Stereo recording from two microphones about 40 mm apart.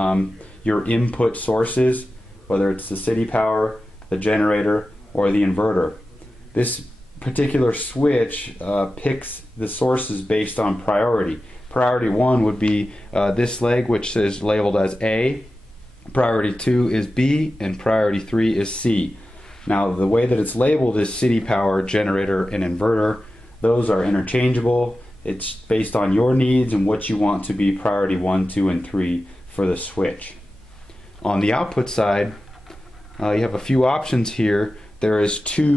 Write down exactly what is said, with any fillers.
Um, your input sources, whether it's the city power, the generator, or the inverter. This particular switch uh, picks the sources based on priority. Priority one would be uh, this leg, which is labeled as A. Priority two is B, and priority three is C. Now the way that it's labeled is city power, generator, and inverter. Those are interchangeable. It's based on your needs and what you want to be priority one, two, and three for the switch. On the output side, uh, you have a few options here. There is two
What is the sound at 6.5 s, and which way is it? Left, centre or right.
Speech, left.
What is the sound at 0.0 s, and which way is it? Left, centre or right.
Speech, left.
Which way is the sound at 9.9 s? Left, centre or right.
Left.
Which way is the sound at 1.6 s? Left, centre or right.
Left.